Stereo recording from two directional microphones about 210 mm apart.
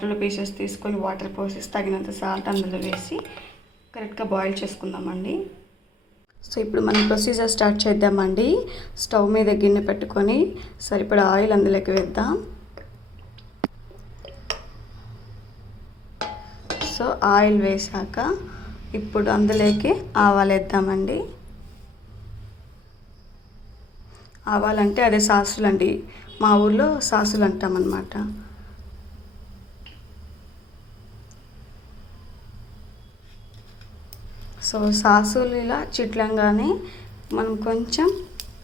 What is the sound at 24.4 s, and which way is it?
A woman's voice, 10° left (ahead or behind).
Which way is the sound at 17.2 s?
5° left (ahead or behind).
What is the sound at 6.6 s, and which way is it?
A woman's voice, 15° left (ahead or behind).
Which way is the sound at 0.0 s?
Centre (ahead or behind).